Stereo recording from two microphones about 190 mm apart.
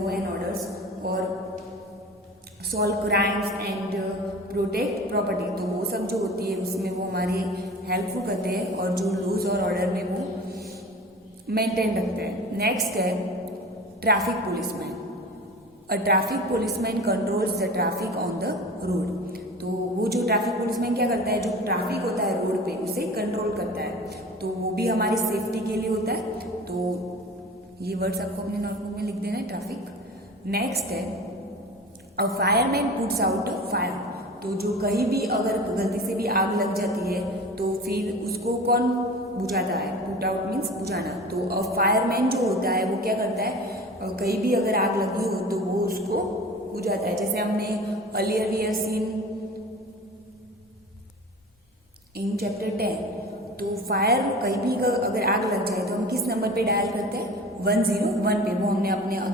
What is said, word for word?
and orders or solve crimes and protect property. तो वो सब जो होती है उसमें वो हमारी हेल्पफुल करते हैं और जो लॉज और ऑर्डर में वो मेंटेन रखते हैं. नेक्स्ट है traffic policeman. A traffic policeman controls the traffic on the road. तो वो जो ट्रैफिक पुलिसमैन क्या करता है, जो ट्रैफिक होता है रोड पे उसे कंट्रोल करता है. तो वो भी हमारी सेफ्टी के लिए होता है. तो ये वर्ड्स आपको अपने नोटबुक में लिख देना है, ट्रैफिक. नेक्स्ट है अ fireman puts out a fire. तो जो कहीं भी अगर गलती से भी आग लग जाती है तो फिर उसको कौन बुझाता है, पुट आउट मीन्स बुझाना. तो अ फायरमैन जो होता है वो क्या करता है, कहीं भी अगर आग लगी हो तो वो उसको बुझाता है. जैसे हमने earlier we have seen in chapter ten. तो फायर कहीं भी अगर आग लग जाए तो हम किस नंबर पे डायल करते हैं, वन जीरो वन पे. वो हमने अपने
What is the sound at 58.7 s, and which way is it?
A woman's voice, 50° right (ahead or behind).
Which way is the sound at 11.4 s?
55° right (ahead or behind).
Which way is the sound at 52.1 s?
55° right (ahead or behind).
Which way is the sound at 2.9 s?
60° right (ahead or behind).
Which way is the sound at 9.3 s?
55° right (ahead or behind).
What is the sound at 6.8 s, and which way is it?
A woman's voice, 55° right (ahead or behind).